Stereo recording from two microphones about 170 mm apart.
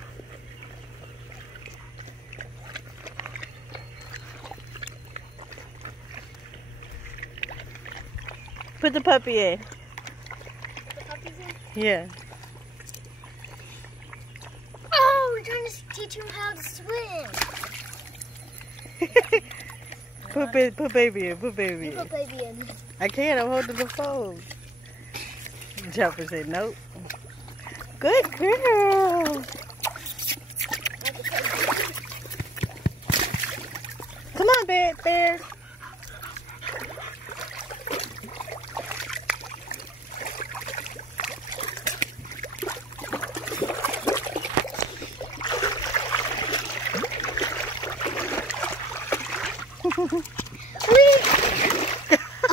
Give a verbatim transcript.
Put the puppy in. Put the puppies in? Yeah. Oh, we're trying to teach him how to swim. put, ba put baby in. Put baby in. Put baby in. I can't. I'm holding the phone. Jumper said nope. Good girl. Come on, bear. Bear. We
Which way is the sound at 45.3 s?
25° left (ahead or behind).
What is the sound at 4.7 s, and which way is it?
Pig, 35° right (ahead or behind).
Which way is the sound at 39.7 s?
50° left (ahead or behind).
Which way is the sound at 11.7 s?
5° left (ahead or behind).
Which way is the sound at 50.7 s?
25° left (ahead or behind).